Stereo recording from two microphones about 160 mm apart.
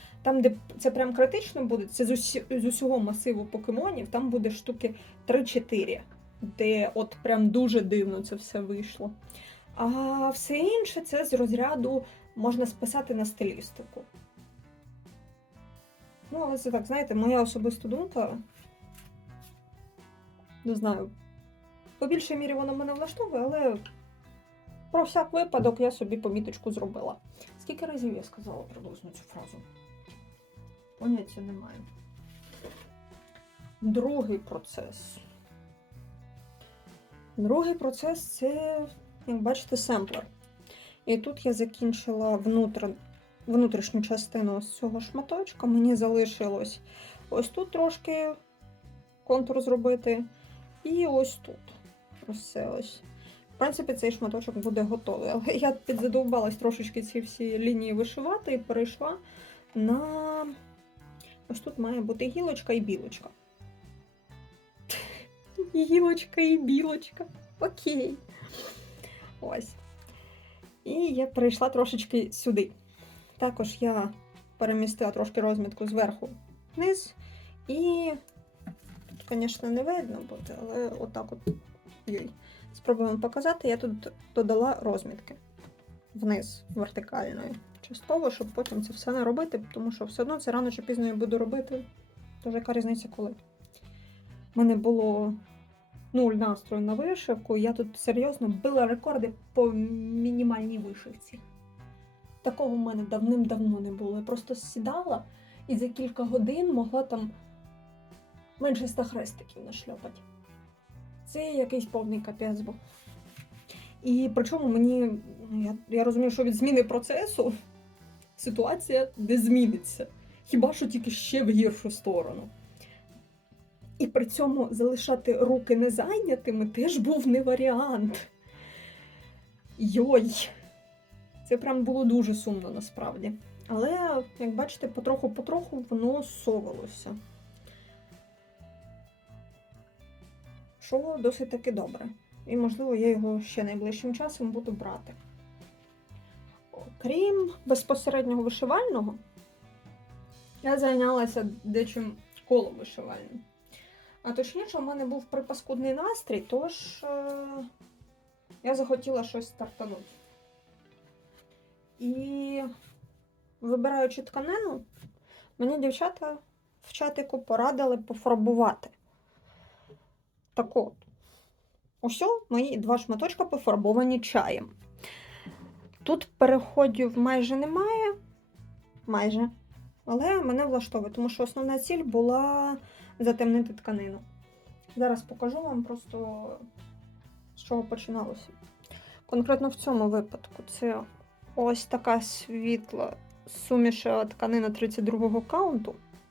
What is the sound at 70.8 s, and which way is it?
Speech, 40° left (ahead or behind).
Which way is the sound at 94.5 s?
40° left (ahead or behind).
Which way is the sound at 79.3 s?
35° left (ahead or behind).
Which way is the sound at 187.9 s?
40° left (ahead or behind).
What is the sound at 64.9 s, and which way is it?
Music, 40° left (ahead or behind).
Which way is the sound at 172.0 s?
40° left (ahead or behind).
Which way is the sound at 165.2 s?
25° left (ahead or behind).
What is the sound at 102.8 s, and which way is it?
Speech, 40° left (ahead or behind).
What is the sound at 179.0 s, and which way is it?
Speech, 25° left (ahead or behind).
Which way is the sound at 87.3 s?
25° left (ahead or behind).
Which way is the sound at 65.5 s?
40° left (ahead or behind).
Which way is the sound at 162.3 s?
35° left (ahead or behind).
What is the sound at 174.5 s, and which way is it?
Music, centre (ahead or behind).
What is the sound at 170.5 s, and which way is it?
Speech, 15° left (ahead or behind).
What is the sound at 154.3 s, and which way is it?
Speech, 55° left (ahead or behind).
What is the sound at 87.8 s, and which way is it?
Speech, 25° left (ahead or behind).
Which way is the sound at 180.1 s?
50° left (ahead or behind).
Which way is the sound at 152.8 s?
60° left (ahead or behind).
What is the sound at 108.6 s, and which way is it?
Speech, 35° left (ahead or behind).